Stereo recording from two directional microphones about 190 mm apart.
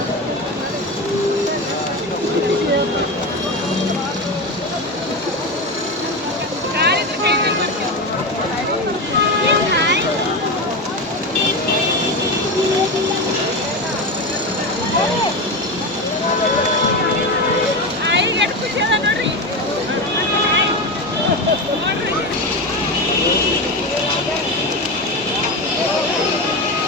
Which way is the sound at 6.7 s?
60° right (ahead or behind).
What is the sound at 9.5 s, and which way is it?
Vehicle, 65° right (ahead or behind).